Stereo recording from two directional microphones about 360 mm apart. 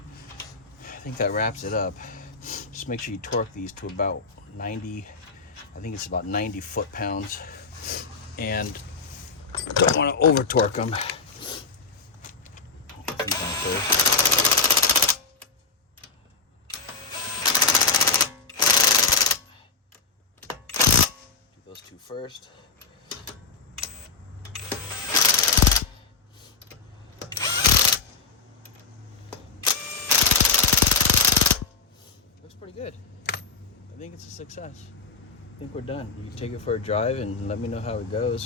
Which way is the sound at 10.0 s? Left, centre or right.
Left.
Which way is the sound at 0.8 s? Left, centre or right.
Left.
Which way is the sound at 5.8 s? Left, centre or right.
Left.